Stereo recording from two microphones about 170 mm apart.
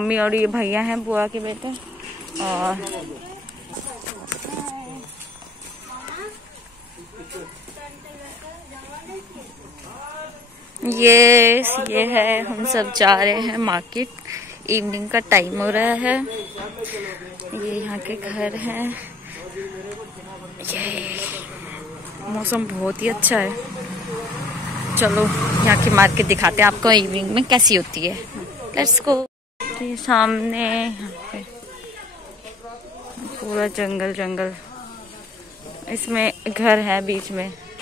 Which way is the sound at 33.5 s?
Centre (ahead or behind).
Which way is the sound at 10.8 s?
15° right (ahead or behind).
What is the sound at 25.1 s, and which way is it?
Speech, 15° right (ahead or behind).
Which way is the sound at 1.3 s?
25° right (ahead or behind).